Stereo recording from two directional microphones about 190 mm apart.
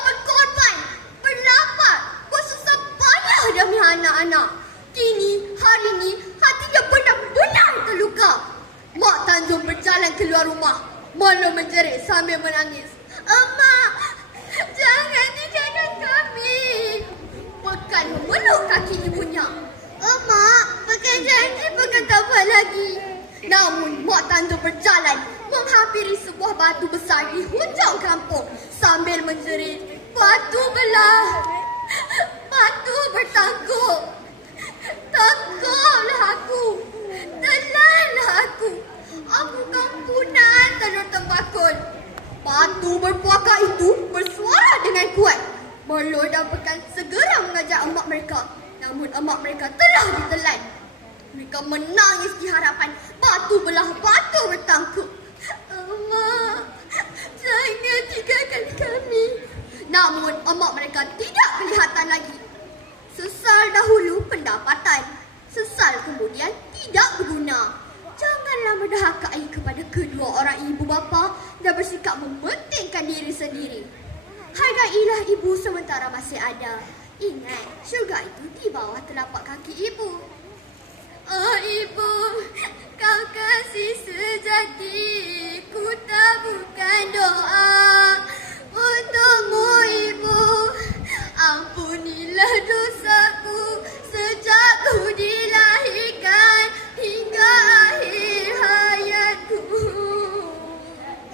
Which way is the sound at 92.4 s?
50° left (ahead or behind).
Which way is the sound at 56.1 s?
50° left (ahead or behind).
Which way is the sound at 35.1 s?
50° left (ahead or behind).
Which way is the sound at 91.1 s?
50° left (ahead or behind).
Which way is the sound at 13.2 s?
50° left (ahead or behind).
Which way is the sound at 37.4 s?
50° left (ahead or behind).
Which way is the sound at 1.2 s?
55° left (ahead or behind).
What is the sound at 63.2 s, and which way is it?
A woman's voice, 55° left (ahead or behind).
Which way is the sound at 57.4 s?
55° left (ahead or behind).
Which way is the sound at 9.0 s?
55° left (ahead or behind).